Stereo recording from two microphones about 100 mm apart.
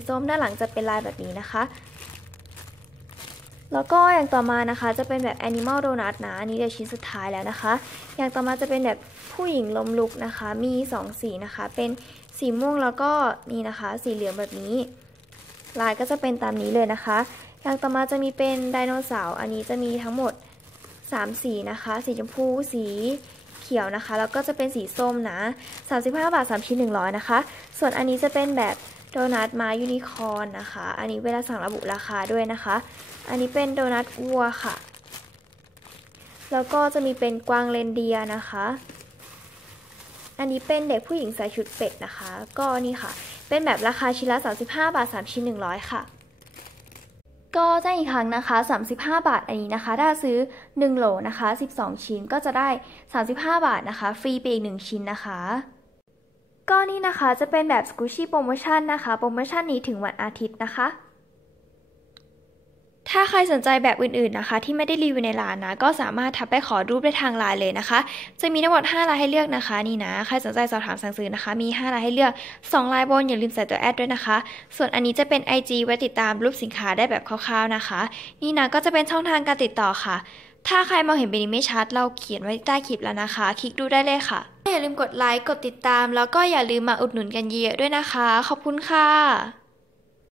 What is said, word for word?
ส้มด้านหลังจะเป็นลายแบบนี้นะคะแล้วก็อย่างต่อมานะคะจะเป็นแบบ Animal Donut นะอันนี้เดี๋ยวชิ้นสุดท้ายแล้วนะคะอย่างต่อมาจะเป็นแบบผู้หญิงล้มลุกนะคะมีสองสีนะคะเป็นสีม่วงแล้วก็นี่นะคะสีเหลืองแบบนี้ลายก็จะเป็นตามนี้เลยนะคะอย่างต่อมาจะมีเป็นไดโนเสาร์อันนี้จะมีทั้งหมดสามสีนะคะสีชมพูสีเขียวนะคะแล้วก็จะเป็นสีส้มนะสามสิบห้าบาทสามชิ้นหนึ่งร้อยนะคะส่วนอันนี้จะเป็นแบบโดนัทไม้ยูนิคอร์นนะคะอันนี้เวลาสั่งระบุราคาด้วยนะคะอันนี้เป็นโดนัทวัวค่ะแล้วก็จะมีเป็นกวางเรนเดียร์นะคะอันนี้เป็นเด็กผู้หญิงใส่ชุดเป็ดนะคะก็นี่ค่ะเป็นแบบราคาชิ้นละสามสิบห้าบาทสามชิ้นหนึ่งร้อยค่ะก็แจ้งอีกครั้งนะคะสามสิบห้าบาทอันนี้นะคะถ้าซื้อหนึ่งโหลนะคะสิบสองชิ้นก็จะได้สามสิบห้าบาทนะคะฟรีไปอีกหนึ่งชิ้นนะคะก็นี่นะคะจะเป็นแบบสกูชี่โปรโมชั่นนะคะโปรโมชั่นนี้ถึงวันอาทิตย์นะคะถ้าใครสนใจแบบอื่นๆนะคะที่ไม่ได้รีวิวในร้านนะก็สามารถทักไปขอรูปได้ทางไลน์เลยนะคะจะมีทั้งหมดห้าลายให้เลือกนะคะนี่นะใครสนใจสอบถามสั่งซื้อนะคะมีห้าลายให้เลือกสองลายบนอย่าลืมใส่ตัวแอดด้วยนะคะส่วนอันนี้จะเป็น ไอ จี ไว้ติดตามรูปสินค้าได้แบบคร่าวๆนะคะนี่นะก็จะเป็นช่องทางการติดต่อค่ะถ้าใครมองเห็นเป็นไม่ชัดเราเขียนไว้ใต้คลิปแล้วนะคะคลิกดูได้เลยค่ะอย่าลืมกดไลค์กดติดตามแล้วก็อย่าลืมมาอุดหนุนกันเยอะด้วยนะคะขอบคุณค่ะ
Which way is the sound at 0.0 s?
Centre (ahead or behind).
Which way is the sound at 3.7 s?
10° right (ahead or behind).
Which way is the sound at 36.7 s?
20° right (ahead or behind).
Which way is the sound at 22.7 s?
5° right (ahead or behind).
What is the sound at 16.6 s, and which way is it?
Speech, 20° right (ahead or behind).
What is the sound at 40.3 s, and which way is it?
A woman's voice, 20° right (ahead or behind).